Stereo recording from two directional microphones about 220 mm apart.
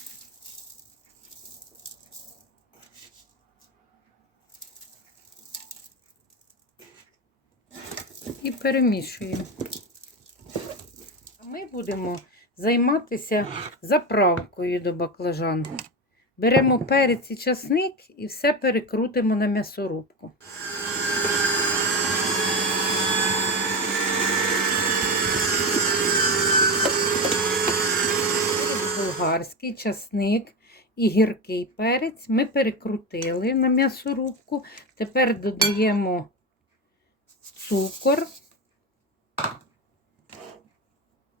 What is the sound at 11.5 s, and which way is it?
Speech, 40° left (ahead or behind).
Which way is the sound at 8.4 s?
45° left (ahead or behind).